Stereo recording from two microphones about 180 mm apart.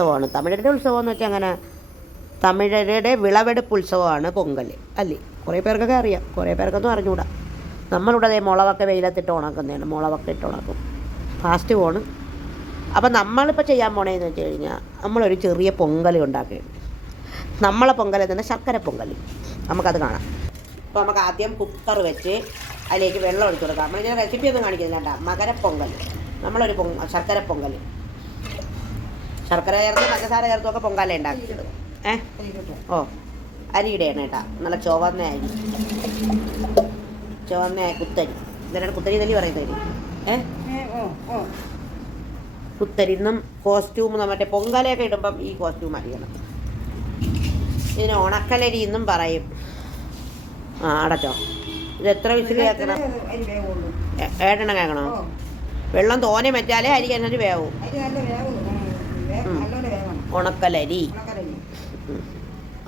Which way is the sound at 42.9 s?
5° left (ahead or behind).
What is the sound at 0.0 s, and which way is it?
Speech, 20° right (ahead or behind).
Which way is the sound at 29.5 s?
30° right (ahead or behind).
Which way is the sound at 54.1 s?
Centre (ahead or behind).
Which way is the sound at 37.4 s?
30° right (ahead or behind).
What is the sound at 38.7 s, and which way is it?
A woman's voice, 10° right (ahead or behind).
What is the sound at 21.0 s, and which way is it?
A woman's voice, 35° right (ahead or behind).